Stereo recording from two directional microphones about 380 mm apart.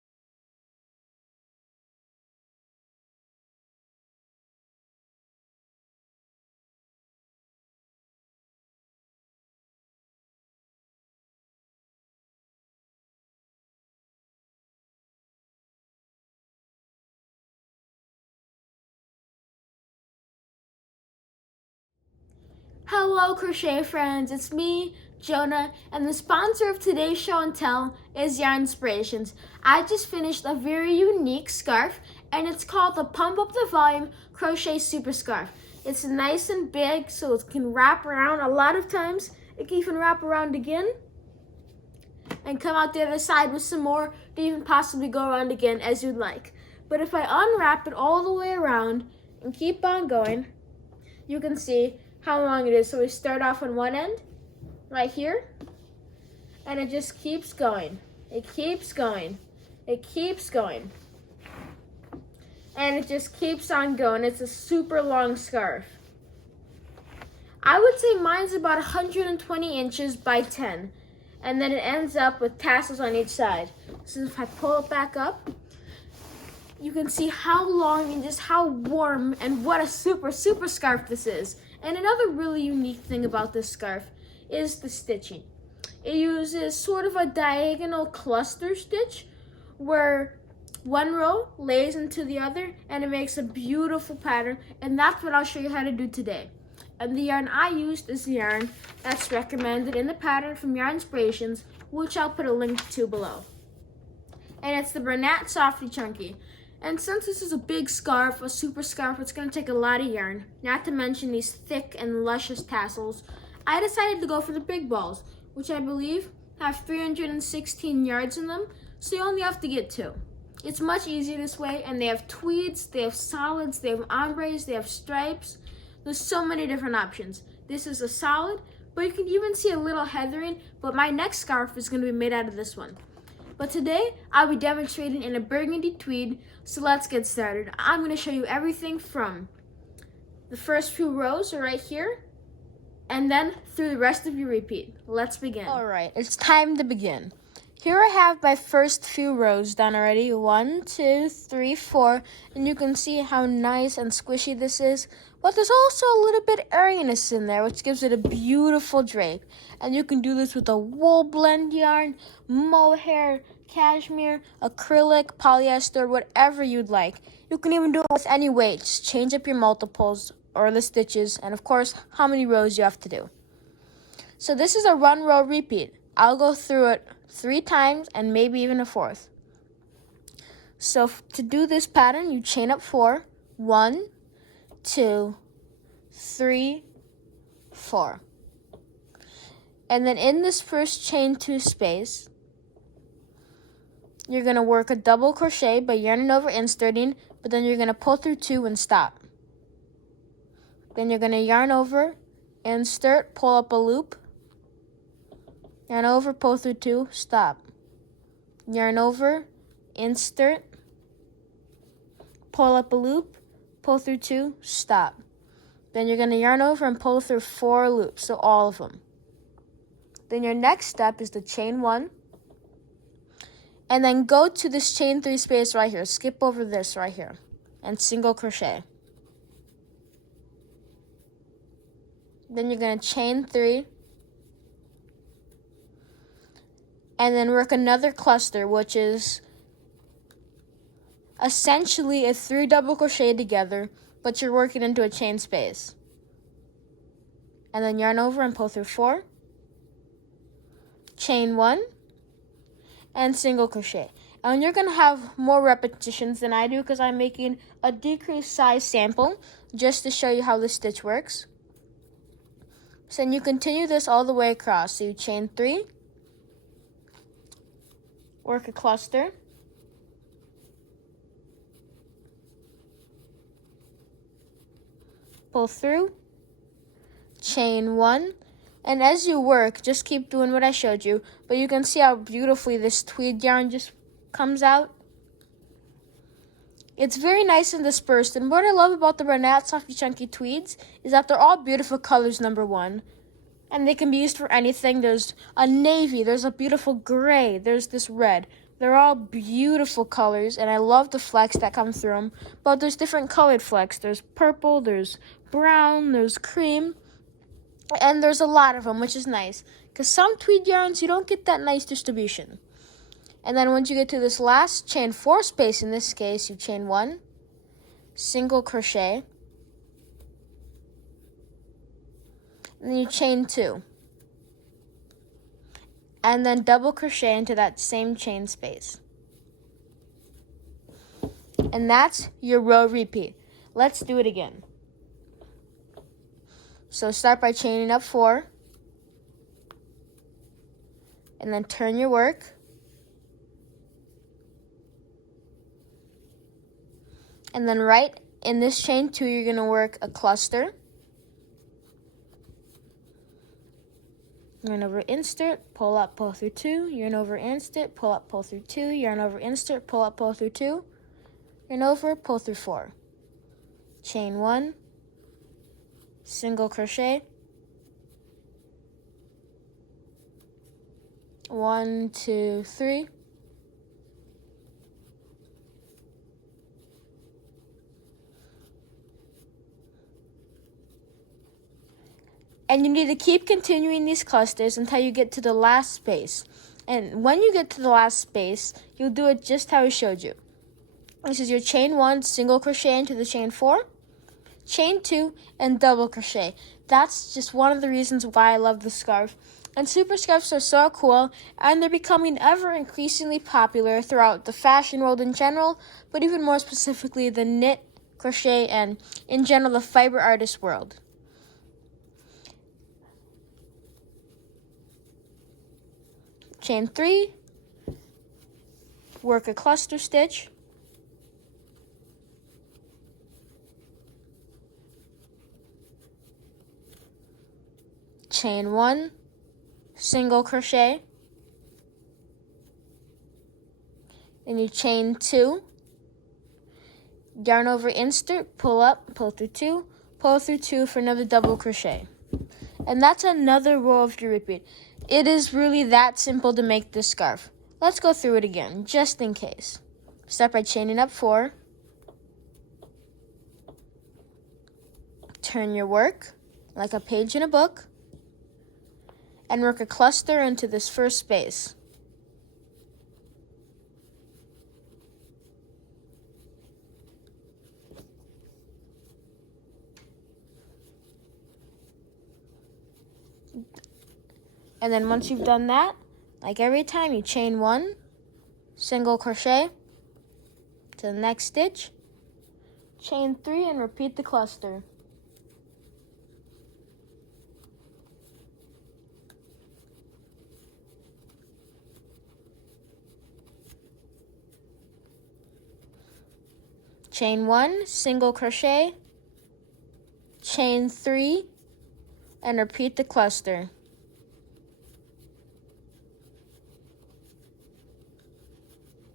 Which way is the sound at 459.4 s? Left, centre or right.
Centre.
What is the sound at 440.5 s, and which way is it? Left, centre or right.
Speech, centre.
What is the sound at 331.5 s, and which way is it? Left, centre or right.
A woman's voice, centre.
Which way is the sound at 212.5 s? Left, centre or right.
Centre.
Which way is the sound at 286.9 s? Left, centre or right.
Centre.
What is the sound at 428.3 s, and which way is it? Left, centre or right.
A woman's voice, centre.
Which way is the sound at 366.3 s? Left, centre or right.
Centre.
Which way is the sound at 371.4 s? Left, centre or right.
Centre.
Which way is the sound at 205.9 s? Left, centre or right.
Centre.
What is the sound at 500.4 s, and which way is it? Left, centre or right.
A woman's voice, centre.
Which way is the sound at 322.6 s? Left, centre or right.
Centre.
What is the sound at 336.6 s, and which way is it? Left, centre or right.
Speech, centre.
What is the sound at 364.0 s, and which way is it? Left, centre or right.
A woman's voice, centre.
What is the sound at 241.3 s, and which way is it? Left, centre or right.
Speech, centre.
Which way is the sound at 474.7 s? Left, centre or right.
Centre.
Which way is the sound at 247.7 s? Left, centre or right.
Centre.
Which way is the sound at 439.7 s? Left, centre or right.
Centre.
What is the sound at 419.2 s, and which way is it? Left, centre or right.
A woman's voice, centre.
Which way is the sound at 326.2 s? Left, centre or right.
Centre.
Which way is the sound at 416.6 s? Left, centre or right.
Centre.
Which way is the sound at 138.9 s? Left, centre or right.
Centre.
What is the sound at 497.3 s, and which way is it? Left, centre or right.
Speech, centre.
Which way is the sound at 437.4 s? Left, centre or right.
Centre.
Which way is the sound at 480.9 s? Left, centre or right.
Centre.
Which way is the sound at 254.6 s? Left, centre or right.
Centre.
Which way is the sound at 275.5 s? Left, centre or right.
Centre.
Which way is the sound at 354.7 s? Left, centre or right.
Centre.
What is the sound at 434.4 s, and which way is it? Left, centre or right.
A woman's voice, centre.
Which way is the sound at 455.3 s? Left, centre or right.
Centre.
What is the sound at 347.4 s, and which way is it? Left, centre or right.
A woman's voice, centre.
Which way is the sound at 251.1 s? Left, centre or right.
Centre.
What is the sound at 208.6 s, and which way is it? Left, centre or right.
A woman's voice, centre.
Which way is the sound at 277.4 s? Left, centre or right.
Centre.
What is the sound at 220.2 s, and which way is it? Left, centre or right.
A woman's voice, centre.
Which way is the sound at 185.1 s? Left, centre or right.
Centre.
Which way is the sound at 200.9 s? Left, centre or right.
Centre.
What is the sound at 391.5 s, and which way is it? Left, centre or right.
A woman's voice, centre.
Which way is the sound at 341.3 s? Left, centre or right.
Centre.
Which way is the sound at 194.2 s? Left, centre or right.
Centre.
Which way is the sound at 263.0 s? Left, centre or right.
Centre.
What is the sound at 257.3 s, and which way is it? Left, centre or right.
A woman's voice, right.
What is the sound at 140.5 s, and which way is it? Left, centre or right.
A woman's voice, centre.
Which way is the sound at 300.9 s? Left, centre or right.
Centre.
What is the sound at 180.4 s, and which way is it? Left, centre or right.
A woman's voice, centre.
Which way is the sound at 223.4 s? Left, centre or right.
Centre.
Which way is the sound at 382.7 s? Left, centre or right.
Centre.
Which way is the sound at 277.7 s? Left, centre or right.
Centre.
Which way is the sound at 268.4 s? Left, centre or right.
Centre.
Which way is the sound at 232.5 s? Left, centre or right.
Centre.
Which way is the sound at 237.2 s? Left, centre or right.
Centre.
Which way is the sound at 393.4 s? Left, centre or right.
Centre.